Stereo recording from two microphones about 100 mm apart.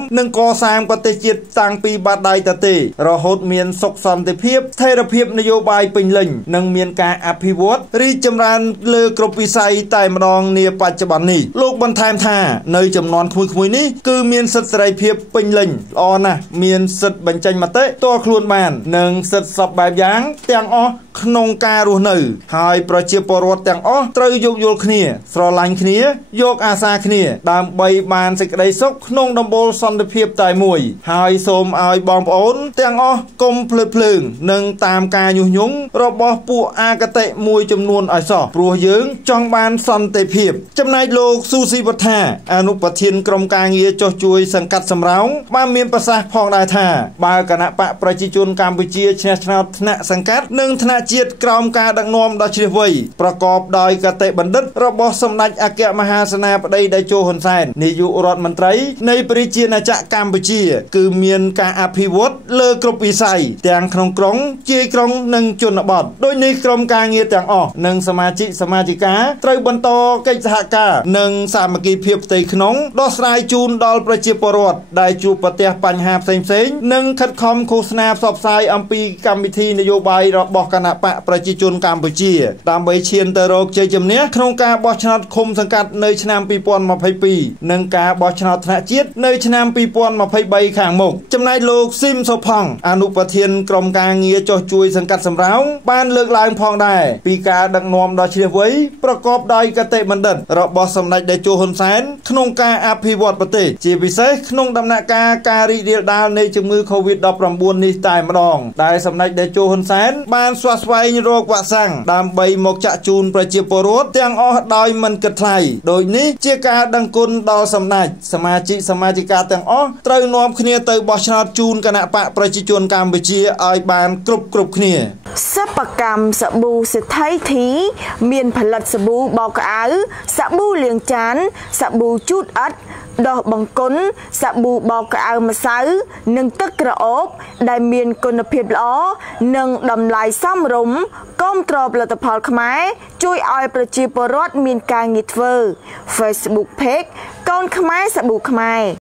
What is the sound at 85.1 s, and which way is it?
A man's voice, 35° left (ahead or behind).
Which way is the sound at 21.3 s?
25° left (ahead or behind).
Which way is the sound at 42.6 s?
35° left (ahead or behind).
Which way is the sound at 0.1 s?
30° left (ahead or behind).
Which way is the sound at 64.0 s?
30° left (ahead or behind).